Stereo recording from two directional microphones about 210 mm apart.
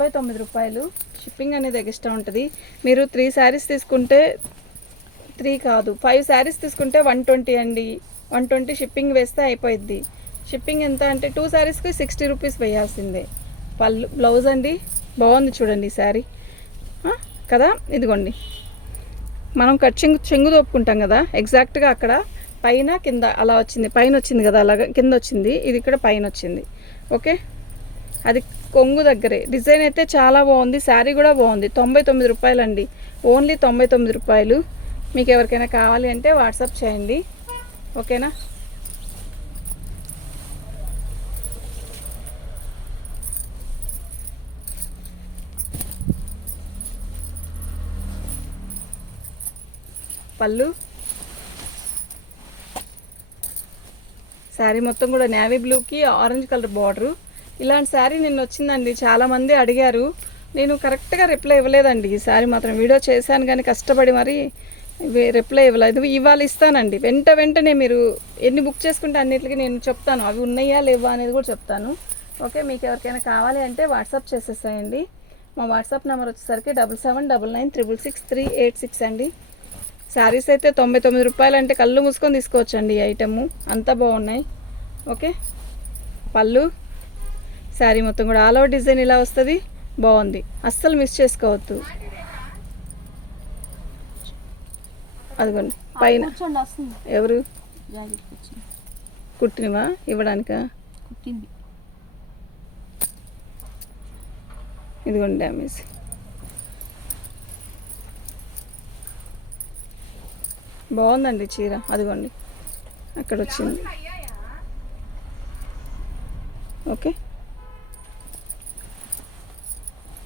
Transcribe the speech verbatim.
ఇరవై తొమ్మిది రూపాయలు. షిప్పింగ్ అనేది ఎక్స్ట్రా ఉంటుంది. మీరు త్రీ శారీస్ తీసుకుంటే త్రీ కాదు ఫైవ్ శారీస్ తీసుకుంటే వన్ ట్వంటీ అండి. వన్ ట్వంటీ షిప్పింగ్ వేస్తే అయిపోయిద్ది. షిప్పింగ్ ఎంత అంటే టూ శారీస్కి సిక్స్టీ రూపీస్ వేయాల్సిందే. పళ్ళు బ్లౌజ్ అండి బాగుంది చూడండి ఈ శారీ కదా. ఇదిగోండి మనం కట్ చెంగు చెంగు దోపుకుంటాం కదా, ఎగ్జాక్ట్గా అక్కడ పైన కింద అలా వచ్చింది. పైన వచ్చింది కదా అలాగా కింద వచ్చింది, ఇది ఇక్కడ పైన వచ్చింది. ఓకే, అది కొంగు దగ్గరే. డిజైన్ అయితే చాలా బాగుంది, శారీ కూడా బాగుంది. తొంభై తొమ్మిది రూపాయలు అండి, ఓన్లీ తొంభై తొమ్మిది రూపాయలు. మీకు ఎవరికైనా కావాలి అంటే వాట్సాప్ చేయండి, ఓకేనా. పళ్ళు శారీ మొత్తం కూడా నేవీ బ్లూకి ఆరెంజ్ కలర్ బార్డరు. ఇలాంటి శారీ నిన్న వచ్చిందండి, చాలామంది అడిగారు. నేను కరెక్ట్గా రిప్లై ఇవ్వలేదండి. ఈ శారీ మాత్రం వీడియో చేశాను కానీ కష్టపడి మరి రిప్లై ఇవ్వలేదు. ఇవాళ ఇస్తానండి, వెంట వెంటనే మీరు ఎన్ని బుక్ చేసుకుంటే అన్నిటికీ నేను చెప్తాను, అవి ఉన్నాయా లేవా అనేది కూడా చెప్తాను. ఓకే, మీకు ఎవరికైనా కావాలి అంటే వాట్సాప్ చేసేసాయండి. మా వాట్సాప్ నెంబర్ వచ్చేసరికి double seven double nine triple six three eight six అండి. శారీస్ అయితే తొంభై తొమ్మిది రూపాయలు అంటే కళ్ళు మూసుకొని తీసుకోవచ్చండి. ఈ ఐటము అంతా బాగున్నాయి. ఓకే, పళ్ళు శారీ మొత్తం కూడా ఆల్ ఓవర్ డిజైన్ ఇలా వస్తుంది, బాగుంది, అస్సలు మిస్ చేసుకోవద్దు. అదిగోండి పైన ఎవరు కుట్టినవా ఇవ్వడానికా? ఇదిగోండి డ్యామేజ్. బాగుందండి చీర, అదిగోండి అక్కడ వచ్చింది. ఓకే,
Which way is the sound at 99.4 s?
50° left (ahead or behind).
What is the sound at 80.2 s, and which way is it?
Speech, 50° left (ahead or behind).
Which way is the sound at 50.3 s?
50° left (ahead or behind).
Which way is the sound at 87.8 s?
50° left (ahead or behind).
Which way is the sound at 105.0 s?
45° left (ahead or behind).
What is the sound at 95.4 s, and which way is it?
Speech, 50° left (ahead or behind).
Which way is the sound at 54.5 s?
50° left (ahead or behind).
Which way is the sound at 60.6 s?
50° left (ahead or behind).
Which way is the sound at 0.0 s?
55° left (ahead or behind).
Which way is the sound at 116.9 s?
40° left (ahead or behind).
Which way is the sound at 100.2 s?
50° left (ahead or behind).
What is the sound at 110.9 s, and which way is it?
Speech, 50° left (ahead or behind).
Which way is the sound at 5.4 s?
50° left (ahead or behind).